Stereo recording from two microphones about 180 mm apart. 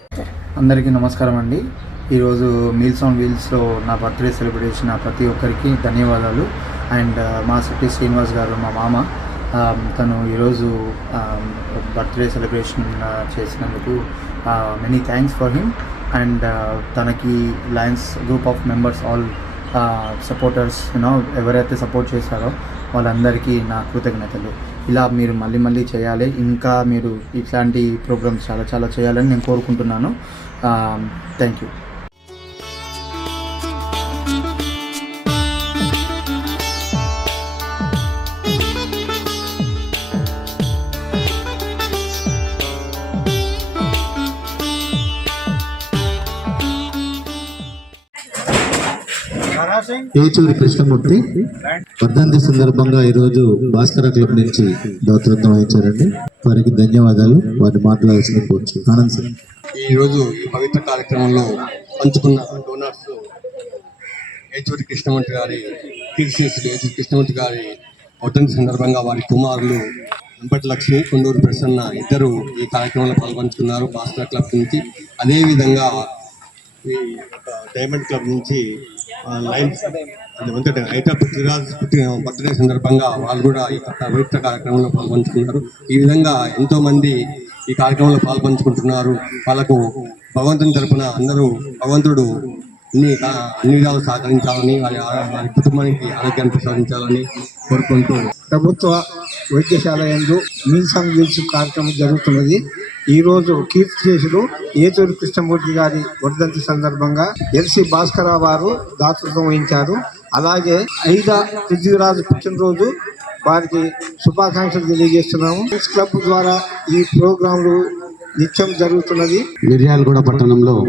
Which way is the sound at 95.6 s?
40° right (ahead or behind).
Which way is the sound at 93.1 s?
40° right (ahead or behind).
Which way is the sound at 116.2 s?
40° right (ahead or behind).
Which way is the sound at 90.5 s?
40° right (ahead or behind).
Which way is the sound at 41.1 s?
Centre (ahead or behind).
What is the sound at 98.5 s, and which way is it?
A man's voice, 20° right (ahead or behind).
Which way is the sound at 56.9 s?
15° right (ahead or behind).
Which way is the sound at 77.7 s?
20° right (ahead or behind).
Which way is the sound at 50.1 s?
30° right (ahead or behind).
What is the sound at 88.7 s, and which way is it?
A man's voice, 40° right (ahead or behind).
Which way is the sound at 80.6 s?
20° right (ahead or behind).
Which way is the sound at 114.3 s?
35° right (ahead or behind).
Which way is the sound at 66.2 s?
25° right (ahead or behind).